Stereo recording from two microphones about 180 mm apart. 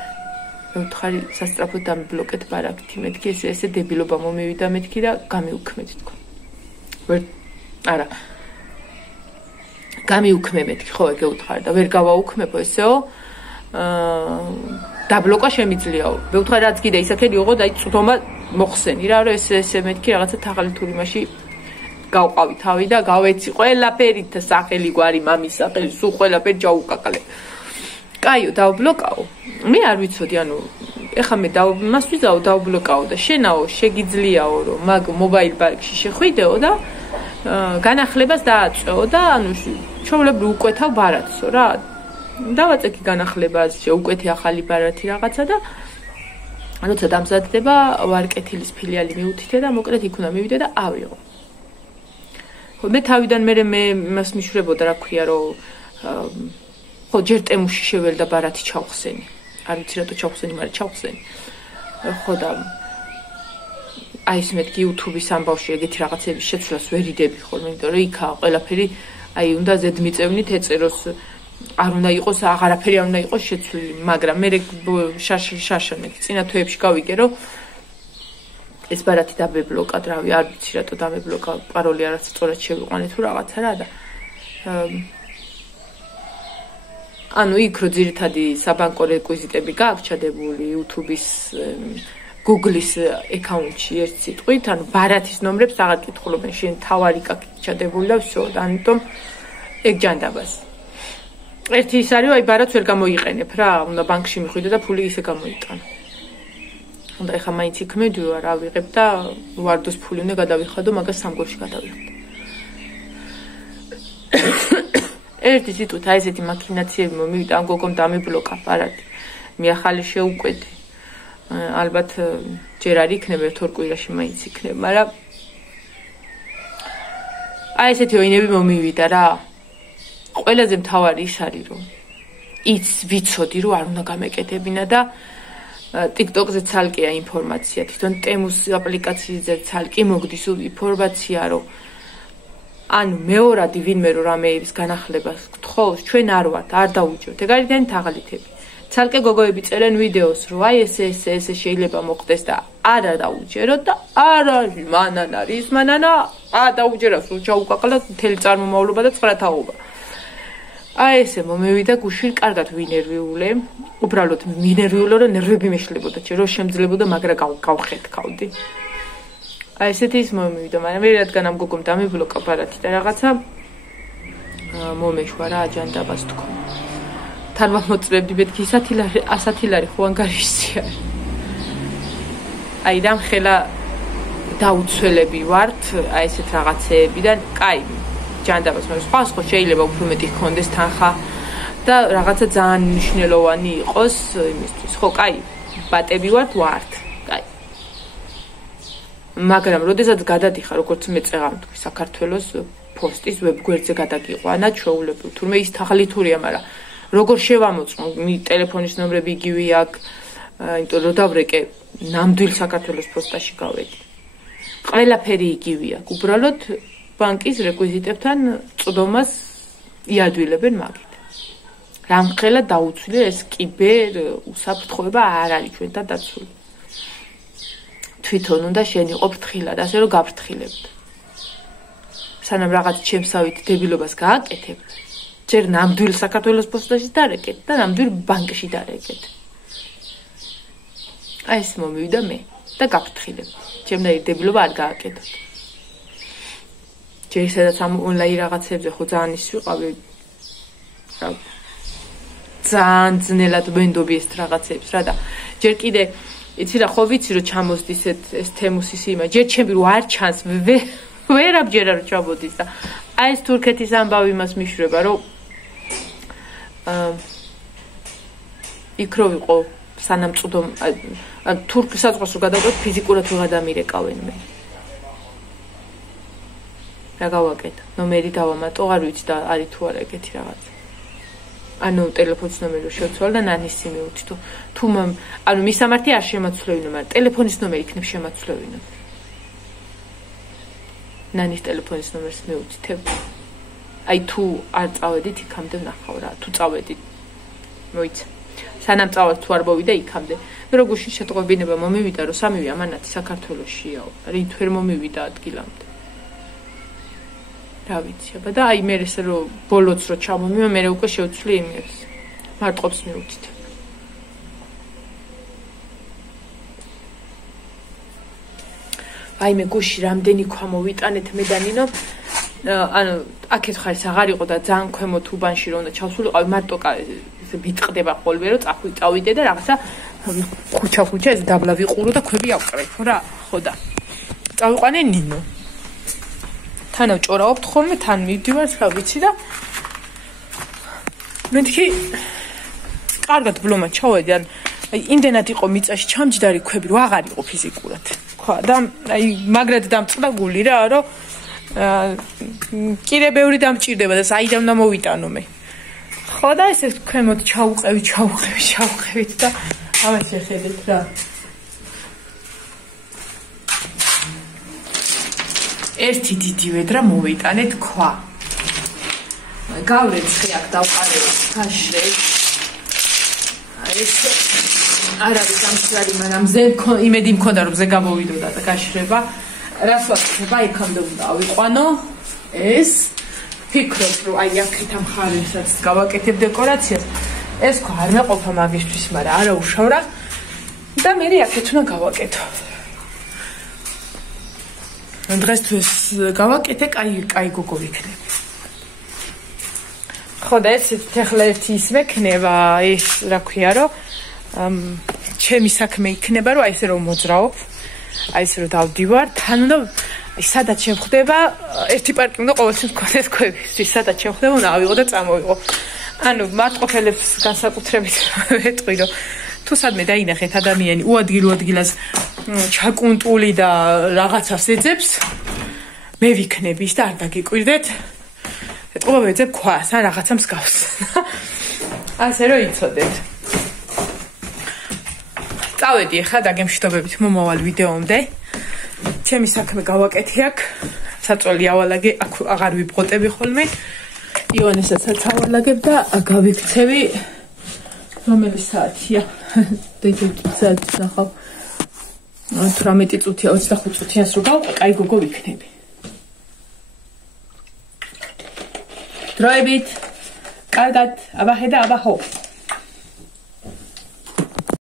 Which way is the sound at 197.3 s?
5° left (ahead or behind).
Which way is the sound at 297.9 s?
5° left (ahead or behind).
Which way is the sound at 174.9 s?
5° left (ahead or behind).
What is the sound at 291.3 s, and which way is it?
A woman's voice, 5° left (ahead or behind).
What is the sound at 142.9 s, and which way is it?
Speech, 10° left (ahead or behind).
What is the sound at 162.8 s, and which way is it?
Speech, 5° left (ahead or behind).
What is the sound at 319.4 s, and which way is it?
A woman's voice, centre (ahead or behind).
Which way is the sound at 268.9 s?
5° left (ahead or behind).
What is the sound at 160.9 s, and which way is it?
Speech, 5° left (ahead or behind).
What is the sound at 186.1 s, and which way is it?
Speech, 5° left (ahead or behind).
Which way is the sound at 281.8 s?
5° left (ahead or behind).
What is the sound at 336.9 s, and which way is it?
Speech, centre (ahead or behind).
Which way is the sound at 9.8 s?
Centre (ahead or behind).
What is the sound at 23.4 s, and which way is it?
Speech, 5° left (ahead or behind).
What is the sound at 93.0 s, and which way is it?
Speech, 5° left (ahead or behind).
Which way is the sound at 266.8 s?
10° left (ahead or behind).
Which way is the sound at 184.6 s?
Centre (ahead or behind).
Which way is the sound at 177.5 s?
5° left (ahead or behind).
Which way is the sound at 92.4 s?
5° left (ahead or behind).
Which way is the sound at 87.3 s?
5° left (ahead or behind).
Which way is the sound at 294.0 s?
5° left (ahead or behind).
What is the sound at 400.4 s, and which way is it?
A woman's voice, 10° left (ahead or behind).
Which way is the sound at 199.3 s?
10° left (ahead or behind).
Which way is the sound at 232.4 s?
10° left (ahead or behind).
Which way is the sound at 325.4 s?
10° left (ahead or behind).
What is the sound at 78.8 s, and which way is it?
Speech, 10° left (ahead or behind).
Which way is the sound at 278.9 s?
5° left (ahead or behind).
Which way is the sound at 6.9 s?
5° left (ahead or behind).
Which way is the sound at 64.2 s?
5° left (ahead or behind).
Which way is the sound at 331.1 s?
10° right (ahead or behind).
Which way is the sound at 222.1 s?
5° left (ahead or behind).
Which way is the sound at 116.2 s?
10° left (ahead or behind).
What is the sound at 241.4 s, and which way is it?
Speech, 10° left (ahead or behind).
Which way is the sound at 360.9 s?
35° right (ahead or behind).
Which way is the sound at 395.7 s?
30° left (ahead or behind).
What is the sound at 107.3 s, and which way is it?
Speech, 5° left (ahead or behind).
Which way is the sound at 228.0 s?
10° left (ahead or behind).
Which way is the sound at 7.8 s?
5° left (ahead or behind).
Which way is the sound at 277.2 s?
5° left (ahead or behind).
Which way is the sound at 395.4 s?
10° left (ahead or behind).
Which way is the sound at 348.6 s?
Centre (ahead or behind).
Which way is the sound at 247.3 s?
5° left (ahead or behind).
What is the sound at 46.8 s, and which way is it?
Speech, 10° left (ahead or behind).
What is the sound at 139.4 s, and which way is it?
Speech, 5° left (ahead or behind).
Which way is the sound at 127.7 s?
5° left (ahead or behind).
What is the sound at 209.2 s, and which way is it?
Speech, 5° left (ahead or behind).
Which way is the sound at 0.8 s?
10° left (ahead or behind).